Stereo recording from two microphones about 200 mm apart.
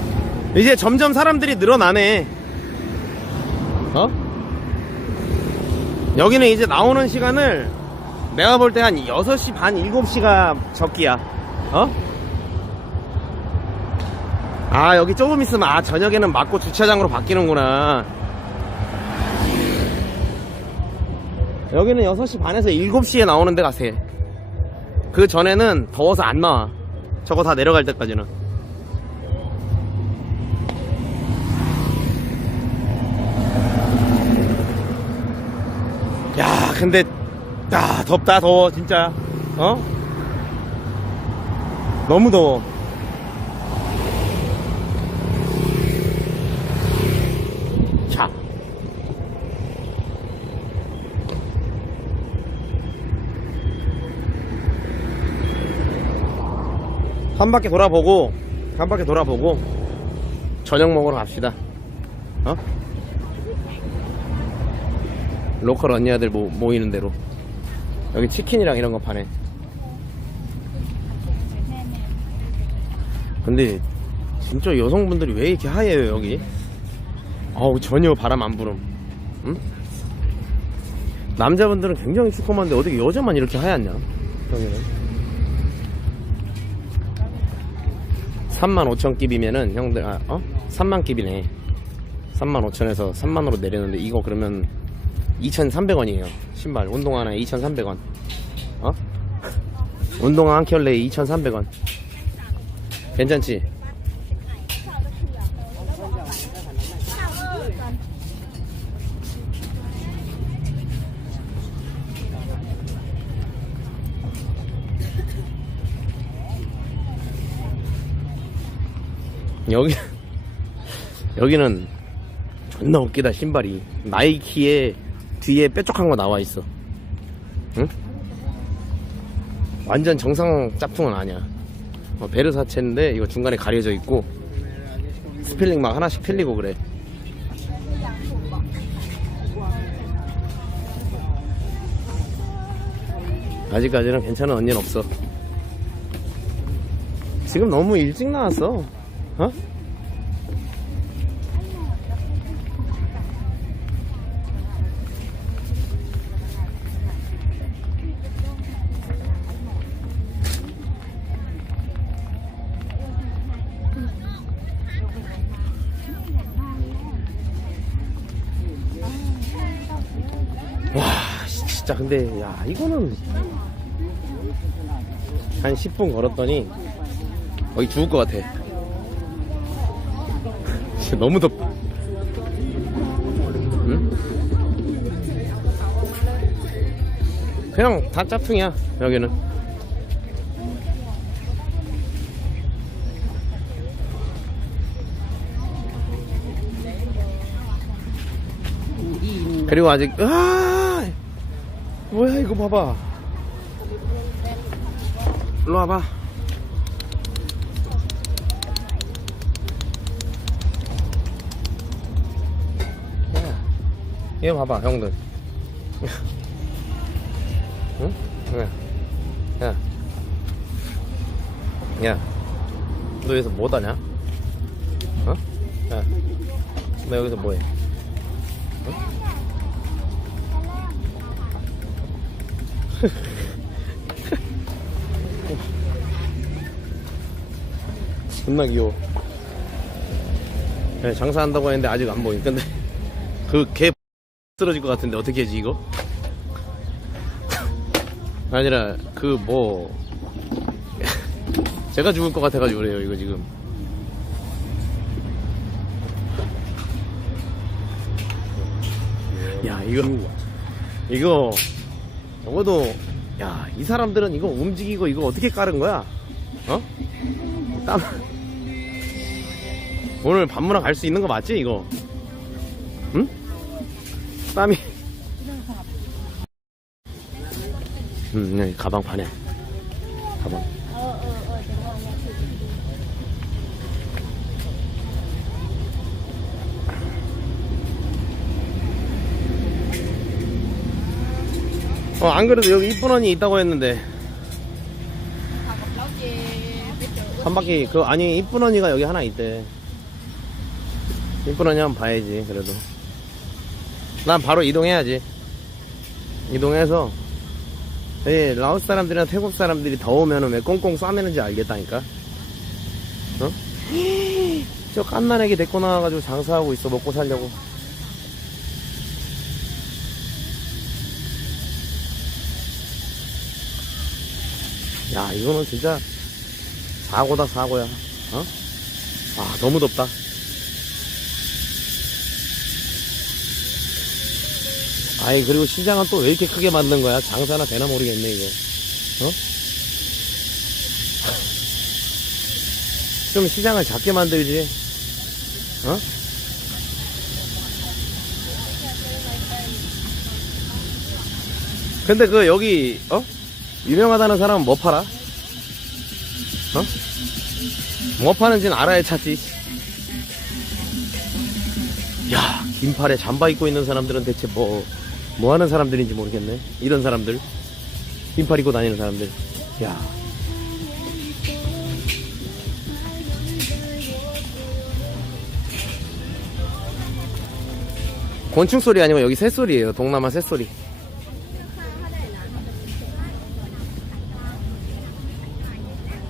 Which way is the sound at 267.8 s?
10° right (ahead or behind).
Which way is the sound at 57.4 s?
10° left (ahead or behind).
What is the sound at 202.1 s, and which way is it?
Speech, 5° left (ahead or behind).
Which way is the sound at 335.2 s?
20° left (ahead or behind).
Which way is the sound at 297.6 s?
20° right (ahead or behind).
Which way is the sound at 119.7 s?
Centre (ahead or behind).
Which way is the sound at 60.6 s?
5° left (ahead or behind).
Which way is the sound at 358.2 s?
5° right (ahead or behind).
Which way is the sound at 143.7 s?
5° right (ahead or behind).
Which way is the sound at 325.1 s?
15° right (ahead or behind).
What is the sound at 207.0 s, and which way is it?
Music, centre (ahead or behind).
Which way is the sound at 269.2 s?
40° left (ahead or behind).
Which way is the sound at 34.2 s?
50° left (ahead or behind).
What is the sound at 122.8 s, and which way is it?
Speech, 5° right (ahead or behind).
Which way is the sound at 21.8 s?
25° right (ahead or behind).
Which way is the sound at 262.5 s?
5° left (ahead or behind).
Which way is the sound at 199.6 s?
5° right (ahead or behind).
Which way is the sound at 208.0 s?
Centre (ahead or behind).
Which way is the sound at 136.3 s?
Centre (ahead or behind).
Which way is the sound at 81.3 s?
10° right (ahead or behind).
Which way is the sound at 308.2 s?
15° right (ahead or behind).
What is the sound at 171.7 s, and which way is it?
Speech, 5° right (ahead or behind).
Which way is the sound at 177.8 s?
5° right (ahead or behind).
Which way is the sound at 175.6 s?
20° right (ahead or behind).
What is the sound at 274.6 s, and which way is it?
Speech, 5° right (ahead or behind).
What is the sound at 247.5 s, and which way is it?
Music, centre (ahead or behind).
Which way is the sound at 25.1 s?
5° right (ahead or behind).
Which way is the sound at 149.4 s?
Centre (ahead or behind).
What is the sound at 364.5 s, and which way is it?
Speech, 20° left (ahead or behind).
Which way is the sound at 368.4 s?
5° left (ahead or behind).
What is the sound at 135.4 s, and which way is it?
Speech, 5° right (ahead or behind).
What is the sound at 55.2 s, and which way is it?
Vehicle, 60° right (ahead or behind).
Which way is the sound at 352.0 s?
5° left (ahead or behind).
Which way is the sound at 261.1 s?
5° right (ahead or behind).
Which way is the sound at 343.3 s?
15° left (ahead or behind).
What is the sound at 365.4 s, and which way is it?
Speech, 5° left (ahead or behind).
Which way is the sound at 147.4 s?
15° right (ahead or behind).